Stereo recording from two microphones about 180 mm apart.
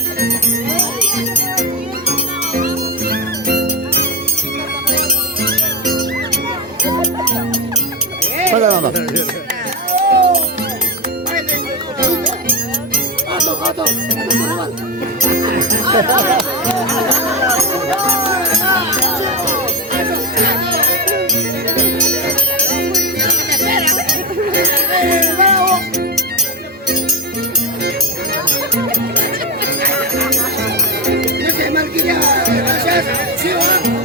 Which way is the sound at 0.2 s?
60° right (ahead or behind).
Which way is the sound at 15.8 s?
20° right (ahead or behind).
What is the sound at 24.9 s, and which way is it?
Music, 50° right (ahead or behind).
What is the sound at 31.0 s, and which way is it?
Music, 60° right (ahead or behind).